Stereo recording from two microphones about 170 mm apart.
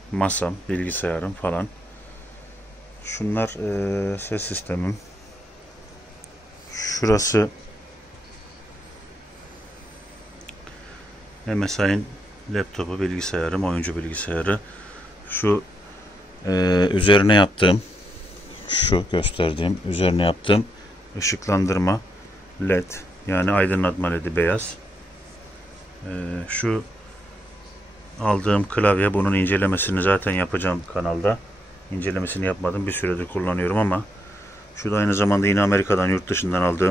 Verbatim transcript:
masam, bilgisayarım falan. Şunlar e, ses sistemim. Şurası M S I'nin laptopu, bilgisayarım, oyuncu bilgisayarı. Şu e, üzerine yaptığım, şu gösterdiğim, üzerine yaptığım ışıklandırma led, yani aydınlatma ledi beyaz. E, şu aldığım klavye, bunun incelemesini zaten yapacağım kanalda. İncelemesini yapmadım, bir süredir kullanıyorum ama şu da aynı zamanda yine Amerika'dan, yurt dışından aldığım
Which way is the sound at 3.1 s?
15° left (ahead or behind).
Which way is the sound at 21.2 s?
20° left (ahead or behind).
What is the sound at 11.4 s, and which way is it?
Speech, centre (ahead or behind).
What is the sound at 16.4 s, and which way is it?
Speech, 20° left (ahead or behind).